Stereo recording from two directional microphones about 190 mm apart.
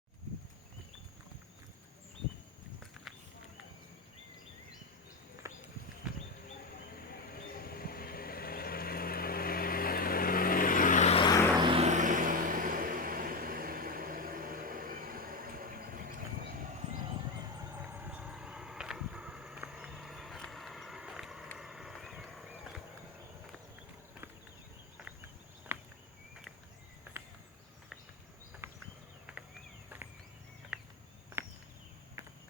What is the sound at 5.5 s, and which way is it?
Walk, 15° right (ahead or behind).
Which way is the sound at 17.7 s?
10° right (ahead or behind).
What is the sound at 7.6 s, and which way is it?
Vehicle, 55° left (ahead or behind).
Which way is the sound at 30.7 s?
5° right (ahead or behind).